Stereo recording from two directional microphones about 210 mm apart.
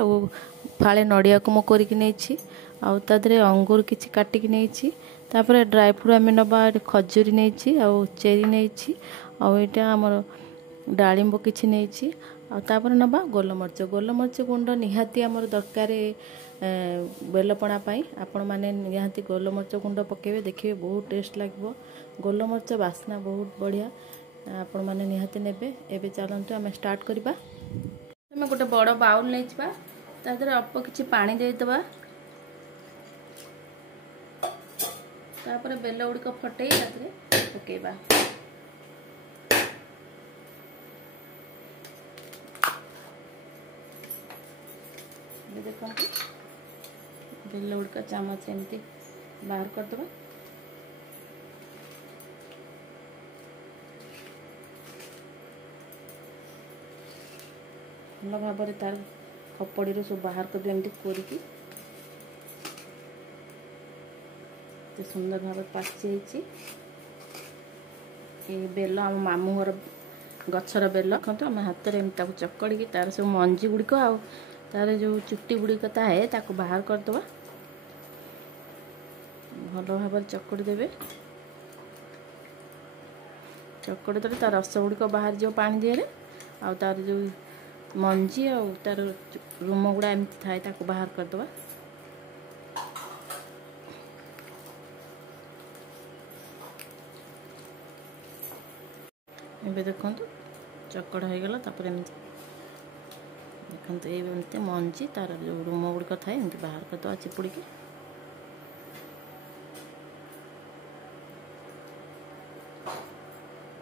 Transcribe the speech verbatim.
फाळे नड़िया को मु करके नहीं आउ तादरे अंगूर किसी काटिकी नहीं तापर ड्राई फ्रूट आम नवा खजूरी नहीं आउ चेरी नहीं आउ यहाँ आमर डालिंब किसी नहीं आपर नवा गोलमरीच गोलमरीच गुंड निहाती आमर दरकार बेलपणा आपण मैंने निहाती गोलमरीच गुंड पकेबे देखिए बहुत टेस्ट लगे गोलमरीच बास्ना बहुत बढ़िया आपण मैंने निहाती नेबे एबे चलतु आम स्टार्ट करवा आम गोटे बड़ बाउल नहीं तादर अल्प किसी पानी देदेबा तापर बेल गुड़िक फटे पकेबा देखो बेल गुड़िक चामच एमती बाहर करदे भल भाव तार खपड़ी सब बाहर कर एमती कोरिकी सुंदर भाव पाची बेल आम मामू घर गचर बेल देखते आम हाथ में चकड़ी तार सब मंजी गुड़िक आ तार जो चुट्टी गुड़िक थाए ताको बाहर करदे भल भाव चकड़ी देवे चकड़ी देते तार रस गुड़िक बाहर जो पानी दिए आ तार जो मंजी आ तार रूम गुड़ा एमती थाए ताको बाहर करदे ये देखो चकड़ा हो गला तापर एमती देखते एमती मंजी तार जो रूम गुड़िक थाए एमती बाहर करदे चिपुड़ी की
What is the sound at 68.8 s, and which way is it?
A woman's voice, 40° right (ahead or behind).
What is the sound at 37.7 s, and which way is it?
Speech, 50° right (ahead or behind).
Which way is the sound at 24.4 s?
30° right (ahead or behind).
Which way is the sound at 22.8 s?
35° right (ahead or behind).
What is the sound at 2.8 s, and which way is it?
Speech, 65° right (ahead or behind).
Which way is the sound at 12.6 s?
55° right (ahead or behind).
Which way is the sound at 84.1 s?
55° right (ahead or behind).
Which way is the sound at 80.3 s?
50° right (ahead or behind).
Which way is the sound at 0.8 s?
55° right (ahead or behind).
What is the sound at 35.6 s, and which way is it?
Speech, 45° right (ahead or behind).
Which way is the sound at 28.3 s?
55° right (ahead or behind).